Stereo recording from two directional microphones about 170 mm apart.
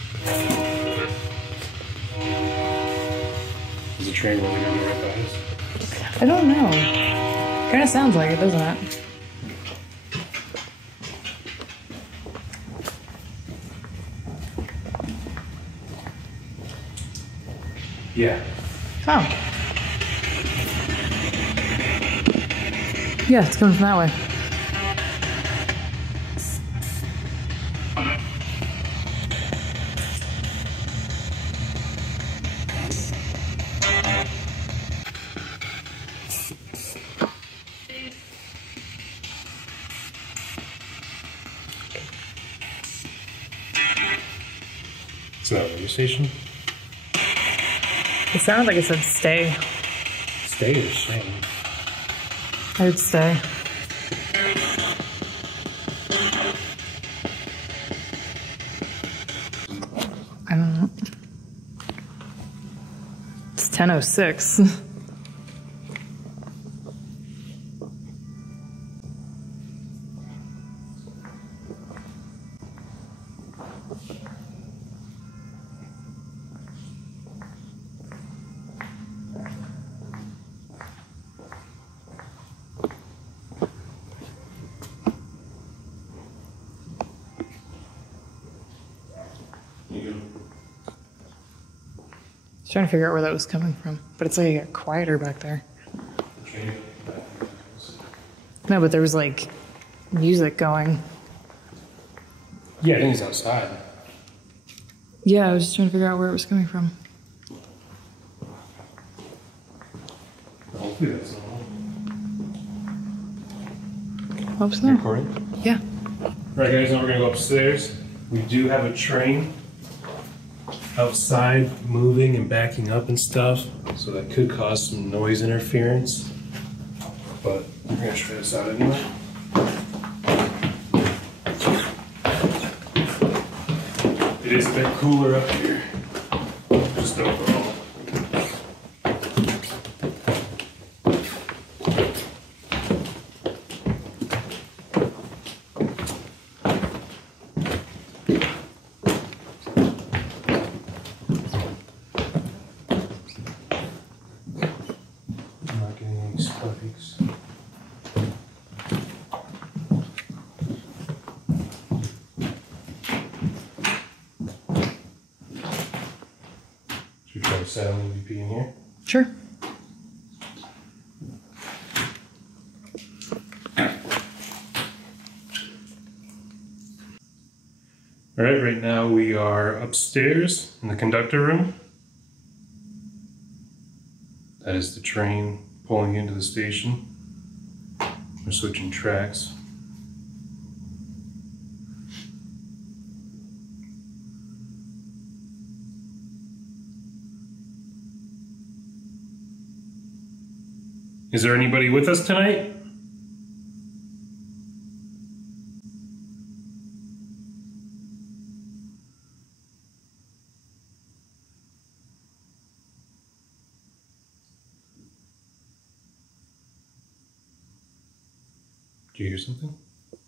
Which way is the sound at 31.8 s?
35° right (ahead or behind).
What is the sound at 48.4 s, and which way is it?
Speech, 5° left (ahead or behind).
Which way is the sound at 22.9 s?
60° right (ahead or behind).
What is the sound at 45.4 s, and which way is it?
Speech, 40° right (ahead or behind).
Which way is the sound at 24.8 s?
10° right (ahead or behind).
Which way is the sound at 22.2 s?
40° right (ahead or behind).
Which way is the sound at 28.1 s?
30° right (ahead or behind).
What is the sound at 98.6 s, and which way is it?
Speech, 15° right (ahead or behind).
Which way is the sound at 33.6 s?
20° right (ahead or behind).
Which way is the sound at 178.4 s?
5° right (ahead or behind).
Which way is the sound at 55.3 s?
30° left (ahead or behind).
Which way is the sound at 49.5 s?
45° right (ahead or behind).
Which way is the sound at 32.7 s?
40° right (ahead or behind).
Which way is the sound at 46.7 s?
40° right (ahead or behind).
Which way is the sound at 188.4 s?
10° right (ahead or behind).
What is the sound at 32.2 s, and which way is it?
Music, 20° right (ahead or behind).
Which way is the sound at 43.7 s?
55° right (ahead or behind).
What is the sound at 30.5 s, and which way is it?
Music, 25° right (ahead or behind).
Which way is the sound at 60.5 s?
10° right (ahead or behind).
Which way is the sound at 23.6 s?
25° right (ahead or behind).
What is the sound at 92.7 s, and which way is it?
Speech, 10° right (ahead or behind).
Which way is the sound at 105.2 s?
20° right (ahead or behind).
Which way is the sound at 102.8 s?
25° left (ahead or behind).